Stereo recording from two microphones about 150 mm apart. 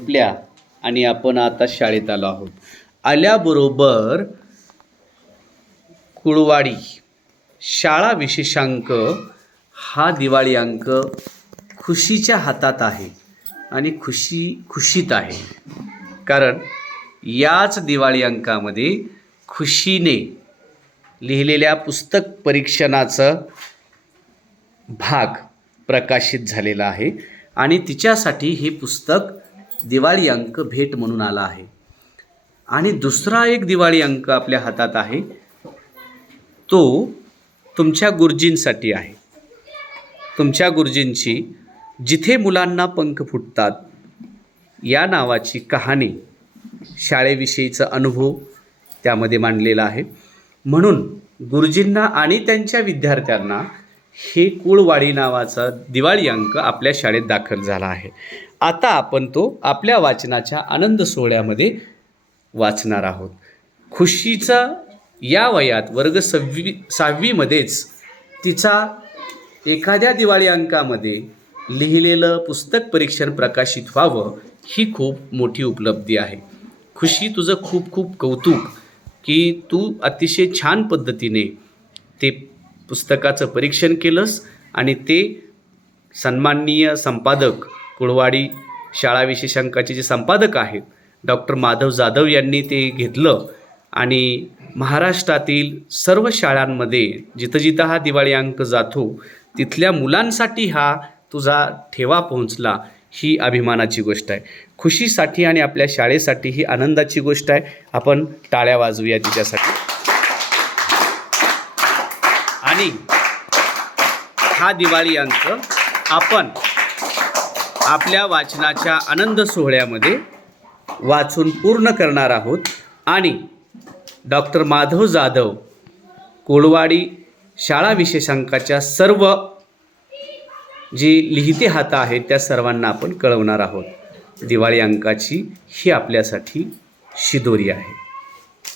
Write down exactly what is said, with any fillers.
आपल्या आणि आपण आता शाळेत आलो आहोत. आल्याबरोबर कुळवाडी शाळा विशेषांक हा दिवाळी अंक खुशीच्या हातात आहे आणि खुशी खुशीत आहे, कारण याच दिवाळी अंकामध्ये खुशीने लिहिलेल्या पुस्तक परीक्षणाचं भाग प्रकाशित झालेला आहे आणि तिच्यासाठी हे पुस्तक दिवाळी अंक भेट म्हणून आला आहे. आणि दुसरा एक दिवाळी अंक आपल्या हातात आहे, तो तुमच्या गुरुजींसाठी आहे. तुमच्या गुरुजींची जिथे मुलांना पंख फुटतात या नावाची कहाणी, शाळेविषयीचा अनुभव त्यामध्ये मांडलेला आहे. म्हणून गुरुजींना आणि त्यांच्या विद्यार्थ्यांना हे कुळवाडी नावाचा दिवाळी अंक आपल्या शाळेत दाखल झाला आहे. आता आपण तो आपल्या वाचनाच्या आनंद सोहळ्यामध्ये वाचणार आहोत. खुशीचा या वयात वर्ग सव्वी सहावीमध्येच तिचा एखाद्या दिवाळी अंकामध्ये लिहिलेलं पुस्तक परीक्षण प्रकाशित व्हावं ही खूप मोठी उपलब्धी आहे. खुशी, तुझं खूप खूप कौतुक की तू अतिशय छान पद्धतीने ते पुस्तकाचं परीक्षण केलंस आणि ते सन्माननीय संपादक, कुळवाडी शाळा विशेषांकाचे जे संपादक आहेत डॉक्टर माधव जाधव यांनी ते घेतलं आणि महाराष्ट्रातील सर्व शाळांमध्ये जिथं जिथं हा दिवाळी अंक जातो तिथल्या मुलांसाठी हा तुझा ठेवा पोहोचला, ही अभिमानाची गोष्ट आहे. खुशीसाठी आणि आपल्या शाळेसाठी ही आनंदाची गोष्ट आहे. आपण टाळ्या वाजवूया तिच्यासाठी. आणि हा दिवाळी अंक आपण आपल्या वाचनाच्या आनंद सोहळ्यामध्ये वाचून पूर्ण करणार आहोत. आणि डॉक्टर माधव जाधव कुळवाडी शाळा विशेषांकाच्या सर्व जी लिहिते हात आहेत त्या सर्वांना आपण कळवणार आहोत. दिवाळी अंकाची ही आपल्यासाठी शिदोरी आहे.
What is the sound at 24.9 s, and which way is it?
A man's voice, 15° right (ahead or behind).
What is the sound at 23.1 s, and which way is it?
A man's voice, 5° right (ahead or behind).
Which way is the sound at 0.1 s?
Centre (ahead or behind).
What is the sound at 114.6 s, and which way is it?
Speech, 5° right (ahead or behind).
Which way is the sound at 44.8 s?
10° right (ahead or behind).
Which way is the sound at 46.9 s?
15° right (ahead or behind).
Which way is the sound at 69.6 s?
20° left (ahead or behind).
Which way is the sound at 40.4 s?
5° right (ahead or behind).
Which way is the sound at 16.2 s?
5° right (ahead or behind).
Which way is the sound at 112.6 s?
Centre (ahead or behind).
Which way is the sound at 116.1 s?
5° right (ahead or behind).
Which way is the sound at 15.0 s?
5° left (ahead or behind).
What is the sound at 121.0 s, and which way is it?
Speech, 20° right (ahead or behind).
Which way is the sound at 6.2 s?
5° left (ahead or behind).